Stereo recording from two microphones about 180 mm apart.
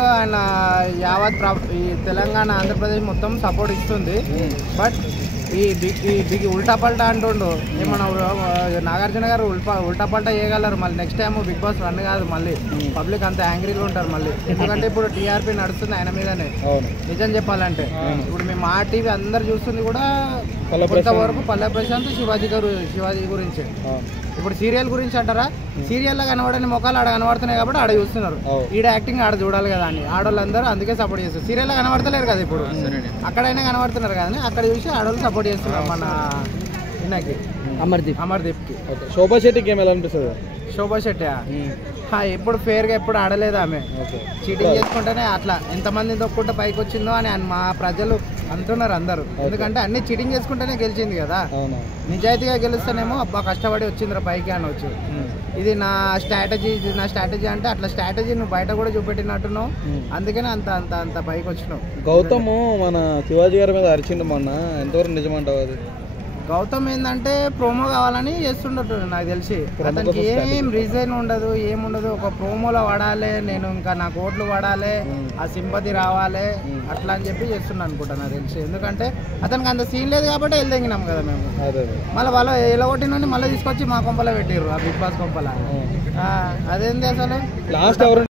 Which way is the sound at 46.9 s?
30° left (ahead or behind).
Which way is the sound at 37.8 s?
65° left (ahead or behind).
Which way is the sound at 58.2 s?
5° left (ahead or behind).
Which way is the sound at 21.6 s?
5° left (ahead or behind).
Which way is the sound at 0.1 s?
35° left (ahead or behind).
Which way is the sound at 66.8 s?
30° left (ahead or behind).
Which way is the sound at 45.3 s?
5° left (ahead or behind).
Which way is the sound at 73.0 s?
35° left (ahead or behind).